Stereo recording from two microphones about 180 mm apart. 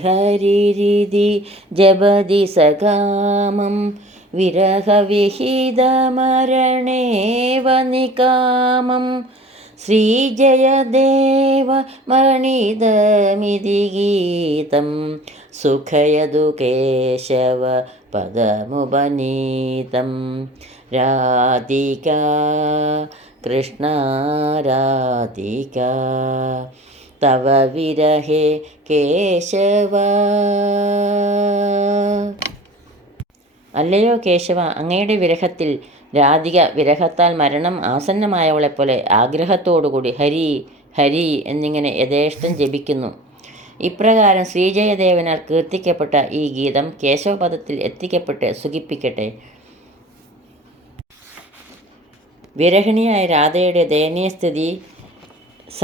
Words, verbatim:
ഹരിരിതി ജപതി സകാമം വിരഹവിഹിതമരണേവ നികാമം ശ്രീജയദേവ മണിതമിതി ഗീതം സുഖയതു കേശവ പദമുപനീതം. രാധിക കൃഷ്ണ രാധിക തവ വിരഹേ കേശവ. അല്ലയോ കേശവ, അങ്ങയുടെ വിരഹത്തിൽ രാധിക വിരഹത്താൽ മരണം ആസന്നമായവളെപ്പോലെ ആഗ്രഹത്തോടുകൂടി ഹരി ഹരി എന്നിങ്ങനെ യഥേഷ്ടം ജപിക്കുന്നു. ഇപ്രകാരം ശ്രീജയദേവനാൽ കീർത്തിക്കപ്പെട്ട ഈ ഗീതം കേശവപദത്തിൽ എത്തിക്കപ്പെട്ട് സുഖിപ്പിക്കട്ടെ. വിരഹിണിയായ രാധയുടെ ദയനീയസ്ഥിതി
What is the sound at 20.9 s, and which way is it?
Mantra, 40° right (ahead or behind).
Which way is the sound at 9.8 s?
40° right (ahead or behind).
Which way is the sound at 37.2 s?
35° right (ahead or behind).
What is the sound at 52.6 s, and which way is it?
Speech, 40° right (ahead or behind).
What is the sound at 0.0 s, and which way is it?
Music, 35° right (ahead or behind).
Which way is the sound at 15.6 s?
40° right (ahead or behind).